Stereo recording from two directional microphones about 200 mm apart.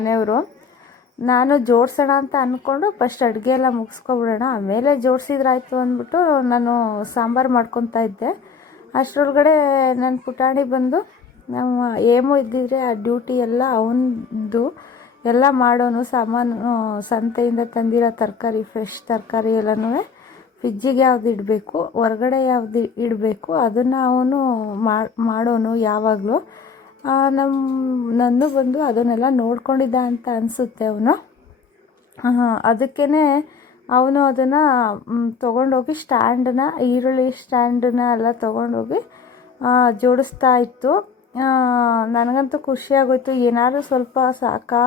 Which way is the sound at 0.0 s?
15° left (ahead or behind).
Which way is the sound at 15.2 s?
20° left (ahead or behind).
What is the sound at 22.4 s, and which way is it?
A woman's voice, 20° left (ahead or behind).